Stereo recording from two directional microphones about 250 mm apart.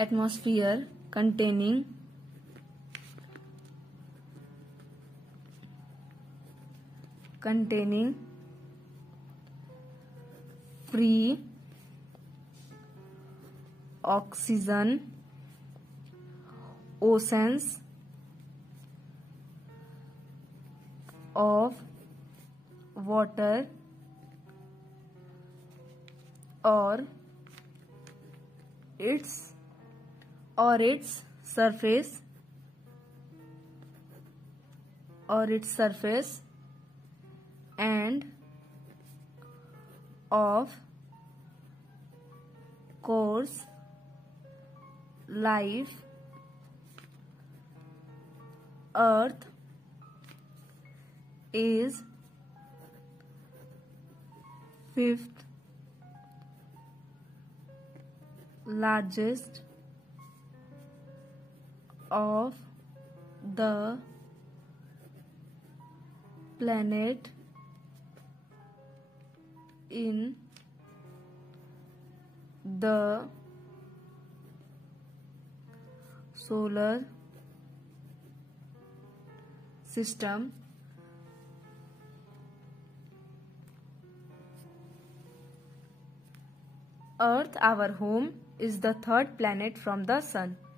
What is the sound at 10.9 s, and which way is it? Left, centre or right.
A woman's voice, centre.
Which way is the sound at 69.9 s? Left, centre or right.
Centre.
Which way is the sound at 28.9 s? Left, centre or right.
Centre.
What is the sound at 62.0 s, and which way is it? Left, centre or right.
Speech, centre.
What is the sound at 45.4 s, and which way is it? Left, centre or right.
Speech, centre.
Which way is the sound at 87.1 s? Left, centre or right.
Centre.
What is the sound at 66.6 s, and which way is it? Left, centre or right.
Speech, centre.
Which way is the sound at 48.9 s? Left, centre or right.
Centre.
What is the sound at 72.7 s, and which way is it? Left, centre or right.
A woman's voice, centre.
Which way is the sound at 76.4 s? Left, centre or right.
Centre.